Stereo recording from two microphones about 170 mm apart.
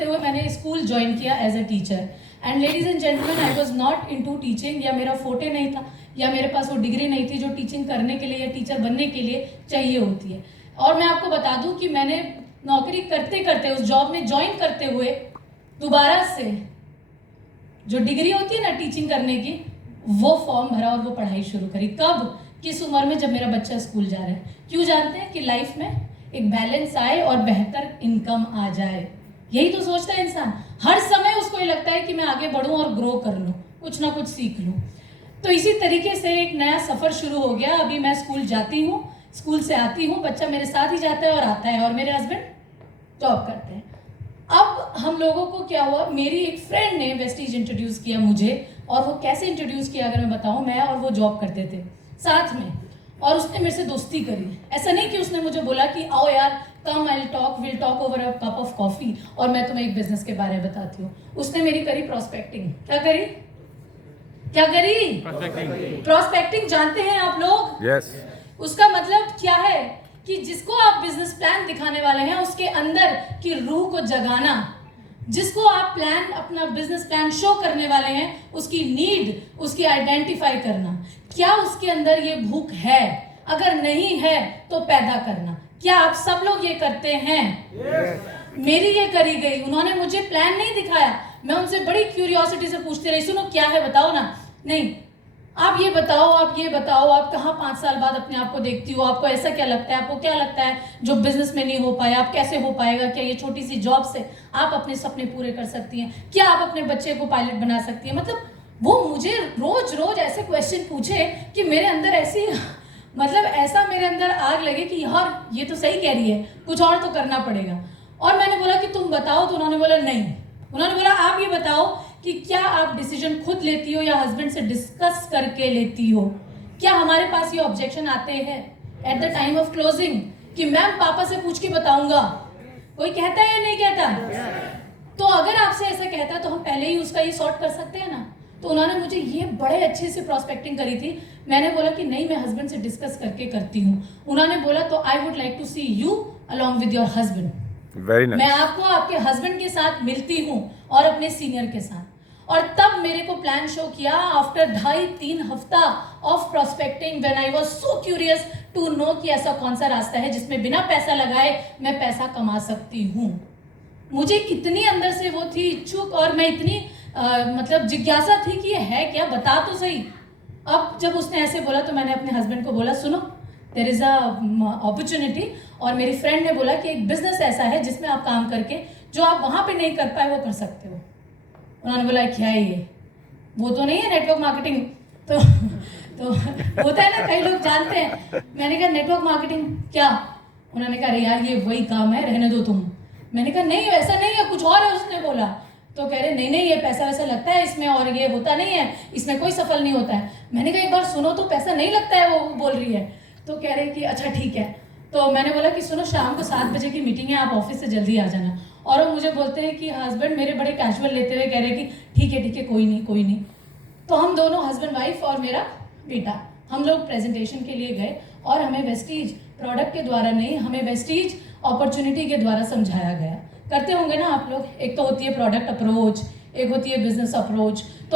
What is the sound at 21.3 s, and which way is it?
A woman's voice, 40° right (ahead or behind).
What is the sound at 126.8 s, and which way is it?
A woman's voice, 35° right (ahead or behind).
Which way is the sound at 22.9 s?
40° right (ahead or behind).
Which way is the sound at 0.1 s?
40° right (ahead or behind).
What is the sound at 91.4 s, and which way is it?
A woman's voice, 40° right (ahead or behind).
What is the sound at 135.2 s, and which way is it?
A woman's voice, 40° right (ahead or behind).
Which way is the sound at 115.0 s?
40° right (ahead or behind).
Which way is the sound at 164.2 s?
45° right (ahead or behind).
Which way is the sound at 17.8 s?
40° right (ahead or behind).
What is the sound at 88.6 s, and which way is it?
A woman's voice, 40° right (ahead or behind).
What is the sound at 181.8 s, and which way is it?
A woman's voice, 40° right (ahead or behind).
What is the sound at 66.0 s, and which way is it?
A woman's voice, 35° right (ahead or behind).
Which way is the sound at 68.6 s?
35° right (ahead or behind).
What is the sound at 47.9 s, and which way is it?
A woman's voice, 40° right (ahead or behind).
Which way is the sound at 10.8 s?
40° right (ahead or behind).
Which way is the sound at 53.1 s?
40° right (ahead or behind).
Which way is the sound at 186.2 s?
45° right (ahead or behind).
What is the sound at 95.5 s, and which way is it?
A woman's voice, 40° right (ahead or behind).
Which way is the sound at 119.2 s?
40° right (ahead or behind).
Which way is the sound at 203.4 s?
40° right (ahead or behind).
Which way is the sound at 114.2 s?
35° right (ahead or behind).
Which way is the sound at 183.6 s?
40° right (ahead or behind).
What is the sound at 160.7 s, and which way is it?
A woman's voice, 35° right (ahead or behind).